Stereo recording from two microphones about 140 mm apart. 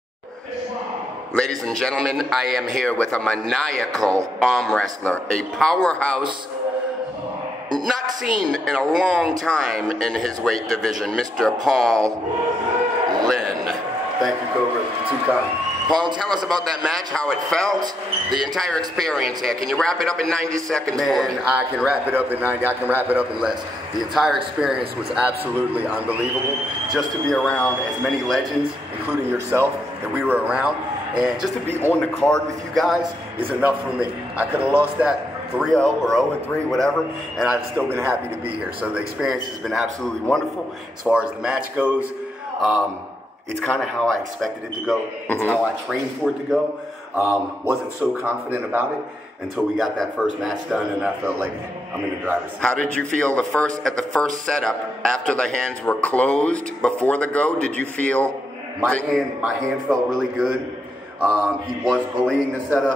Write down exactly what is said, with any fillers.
Ladies and gentlemen, I am here with a maniacal arm wrestler, a powerhouse not seen in a long time in his weight division, Mister Paul Lynn. Thank you, Cobra. You're too kind. Paul, tell us about that match, how it felt, the entire experience here. Can you wrap it up in ninety seconds Man, for me? I can wrap it up in ninety. I can wrap it up in less. The entire experience was absolutely unbelievable. Just to be around as many legends, including yourself, that we were around, and just to be on the card with you guys is enough for me. I could have lost that three oh or oh and three, whatever, and I've still been happy to be here. So the experience has been absolutely wonderful. As far as the match goes, um, it's kind of how I expected it to go. It's mm-hmm. how I trained for it to go. Um, wasn't so confident about it until we got that first match done, and I felt like I'm in the driver's seat. How did you feel the first at the first setup after the hands were closed before the go? Did you feel my hand? My hand felt really good. Um, he was bullying the setup.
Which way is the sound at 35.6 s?
5° left (ahead or behind).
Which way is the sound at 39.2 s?
Centre (ahead or behind).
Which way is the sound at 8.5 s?
Centre (ahead or behind).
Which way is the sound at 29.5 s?
20° right (ahead or behind).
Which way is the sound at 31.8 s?
15° left (ahead or behind).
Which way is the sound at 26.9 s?
5° left (ahead or behind).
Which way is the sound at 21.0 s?
Centre (ahead or behind).